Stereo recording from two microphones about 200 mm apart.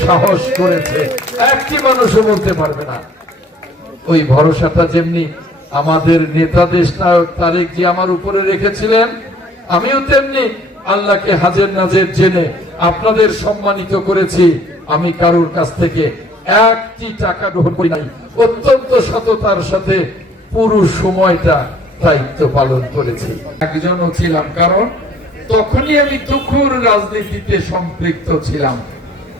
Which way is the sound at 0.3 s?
45° right (ahead or behind).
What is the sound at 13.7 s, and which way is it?
A man's voice, 25° left (ahead or behind).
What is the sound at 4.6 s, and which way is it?
A man's voice, 25° left (ahead or behind).